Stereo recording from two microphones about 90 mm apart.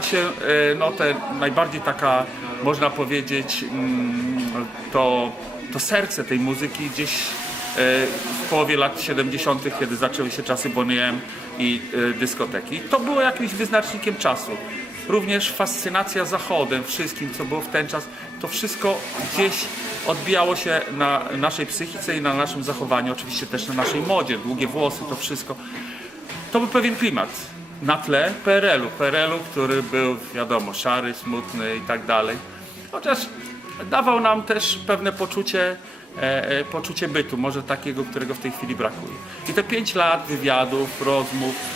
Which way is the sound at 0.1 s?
10° right (ahead or behind).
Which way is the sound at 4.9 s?
10° right (ahead or behind).